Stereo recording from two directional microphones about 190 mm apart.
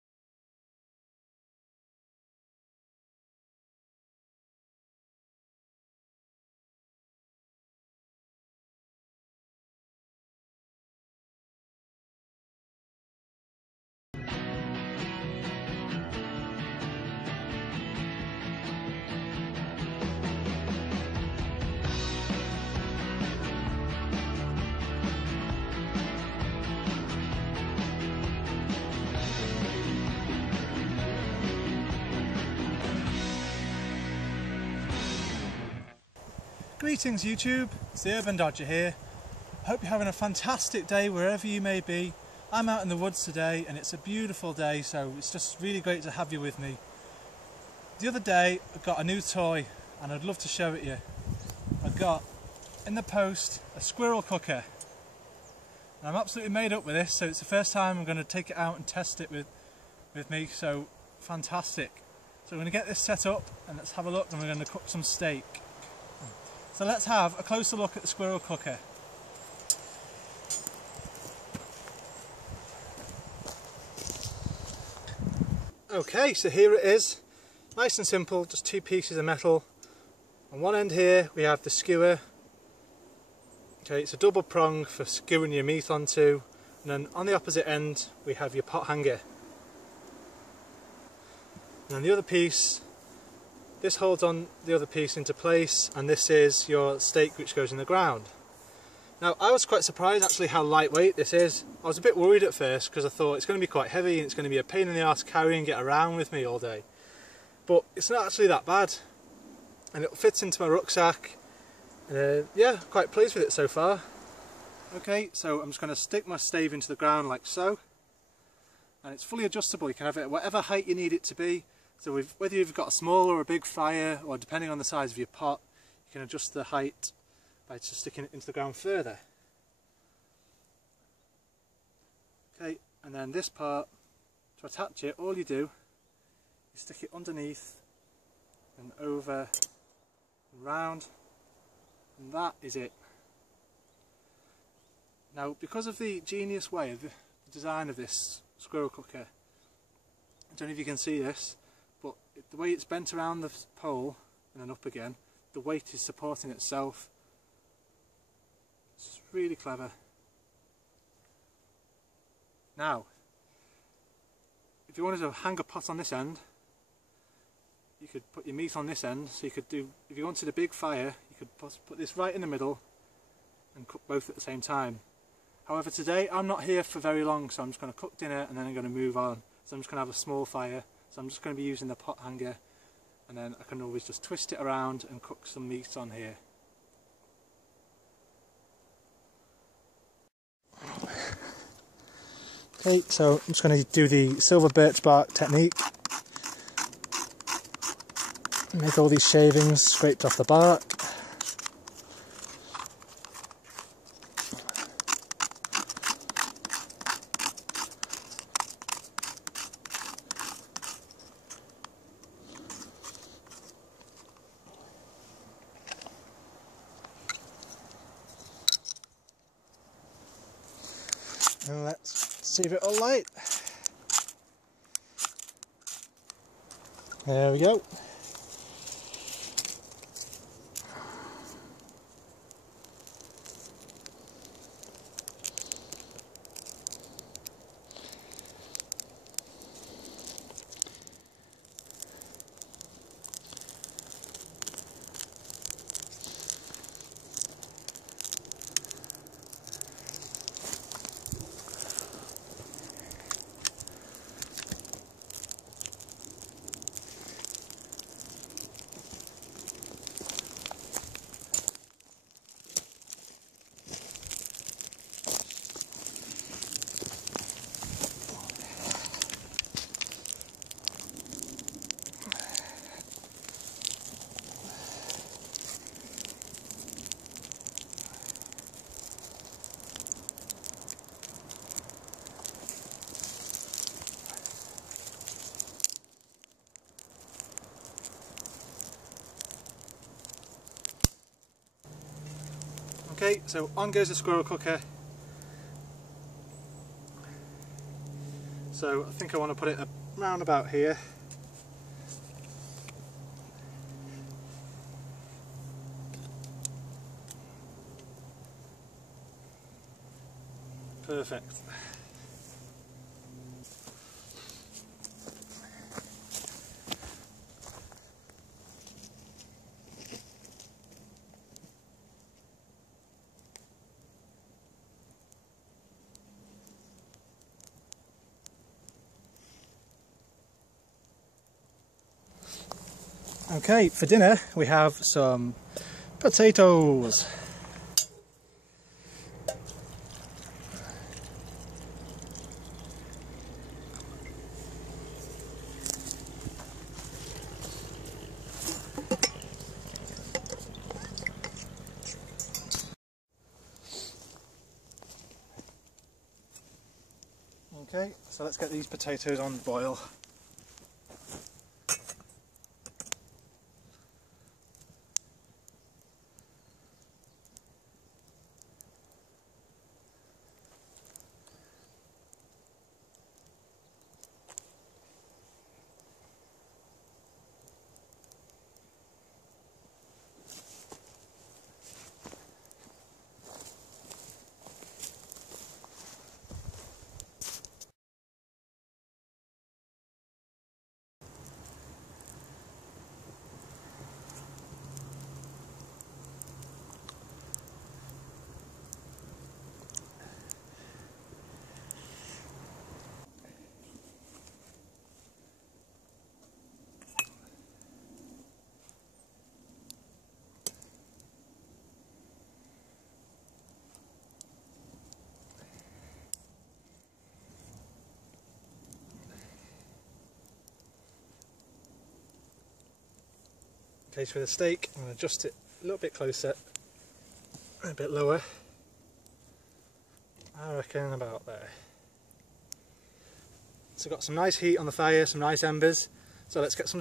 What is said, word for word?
Greetings YouTube, it's the Urban Dodger here. Hope you're having a fantastic day wherever you may be. I'm out in the woods today and it's a beautiful day, so it's just really great to have you with me. The other day I got a new toy and I'd love to show it you. I got in the post a squirrel cooker. And I'm absolutely made up with this, so it's the first time I'm going to take it out and test it with, with me, so fantastic. So we're going to get this set up and let's have a look, and we're going to cook some steak. So let's have a closer look at the squirrel cooker. Okay, so here it is. Nice and simple, just two pieces of metal. On one end here we have the skewer. Okay, it's a double prong for skewering your meat onto. And then on the opposite end we have your pot hanger. And then the other piece, this holds on the other piece into place, and this is your steak which goes in the ground. Now I was quite surprised actually how lightweight this is. I was a bit worried at first because I thought it's going to be quite heavy and it's going to be a pain in the arse carrying it around with me all day. But it's not actually that bad, and it fits into my rucksack. Uh, yeah, quite pleased with it so far. Okay, so I'm just going to stick my stave into the ground like so, and it's fully adjustable. You can have it at whatever height you need it to be. So we've, whether you've got a small or a big fire, or depending on the size of your pot, you can adjust the height by just sticking it into the ground further. Okay, and then this part, to attach it, all you do is stick it underneath and over and round, and that is it. Now, because of the genius way of the design of this squirrel cooker, I don't know if you can see this, but the way it's bent around the pole and then up again, the weight is supporting itself. It's really clever. Now, if you wanted to hang a pot on this end, you could put your meat on this end. So you could do, if you wanted a big fire, you could put this right in the middle and cook both at the same time. However, today I'm not here for very long, so I'm just going to cook dinner and then I'm going to move on. So I'm just going to have a small fire. So I'm just going to be using the pot hanger, and then I can always just twist it around and cook some meat on here. Okay, so I'm just going to do the silver birch bark technique. Make all these shavings scraped off the bark. And let's see if it'll light. There we go. Okay, so on goes the squirrel cooker. So I think I want to put it around about here. Perfect. Okay, for dinner we have some potatoes. Okay, so let's get these potatoes on the boil. Case for the steak, I'm going to adjust it a little bit closer, a bit lower. I reckon about there. So got some nice heat on the fire, some nice embers. So let's get some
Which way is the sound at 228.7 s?
30° left (ahead or behind).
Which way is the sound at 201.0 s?
20° left (ahead or behind).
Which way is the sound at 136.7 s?
10° right (ahead or behind).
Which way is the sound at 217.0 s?
25° left (ahead or behind).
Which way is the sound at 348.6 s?
15° right (ahead or behind).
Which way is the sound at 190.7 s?
5° right (ahead or behind).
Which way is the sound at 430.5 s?
5° right (ahead or behind).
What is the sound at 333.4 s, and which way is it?
Speech, 10° right (ahead or behind).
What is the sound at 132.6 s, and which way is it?
Speech, 5° right (ahead or behind).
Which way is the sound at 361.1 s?
15° right (ahead or behind).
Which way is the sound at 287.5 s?
5° right (ahead or behind).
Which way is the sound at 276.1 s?
5° right (ahead or behind).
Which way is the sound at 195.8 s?
Centre (ahead or behind).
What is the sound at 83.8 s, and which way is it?
Speech, 5° right (ahead or behind).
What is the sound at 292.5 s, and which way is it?
Speech, 5° right (ahead or behind).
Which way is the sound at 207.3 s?
Centre (ahead or behind).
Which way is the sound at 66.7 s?
5° right (ahead or behind).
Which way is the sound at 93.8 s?
5° right (ahead or behind).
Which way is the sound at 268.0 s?
40° right (ahead or behind).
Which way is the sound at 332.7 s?
15° right (ahead or behind).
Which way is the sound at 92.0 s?
5° right (ahead or behind).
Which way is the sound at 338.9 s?
10° right (ahead or behind).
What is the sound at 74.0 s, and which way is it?
Biting, 35° left (ahead or behind).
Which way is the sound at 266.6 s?
10° right (ahead or behind).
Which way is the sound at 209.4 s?
Centre (ahead or behind).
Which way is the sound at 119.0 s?
5° right (ahead or behind).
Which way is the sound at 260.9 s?
30° right (ahead or behind).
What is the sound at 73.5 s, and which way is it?
Walk, 20° left (ahead or behind).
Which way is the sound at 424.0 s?
5° right (ahead or behind).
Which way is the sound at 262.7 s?
30° left (ahead or behind).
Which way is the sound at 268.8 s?
15° right (ahead or behind).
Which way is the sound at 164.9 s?
10° right (ahead or behind).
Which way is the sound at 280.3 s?
5° right (ahead or behind).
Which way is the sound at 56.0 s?
5° right (ahead or behind).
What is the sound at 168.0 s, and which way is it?
Speech, 5° right (ahead or behind).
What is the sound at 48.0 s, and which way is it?
Speech, centre (ahead or behind).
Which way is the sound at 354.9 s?
25° left (ahead or behind).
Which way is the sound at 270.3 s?
5° right (ahead or behind).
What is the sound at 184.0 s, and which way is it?
Speech, 5° right (ahead or behind).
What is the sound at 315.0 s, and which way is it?
Walk, 20° right (ahead or behind).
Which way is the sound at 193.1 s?
20° left (ahead or behind).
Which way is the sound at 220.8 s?
15° left (ahead or behind).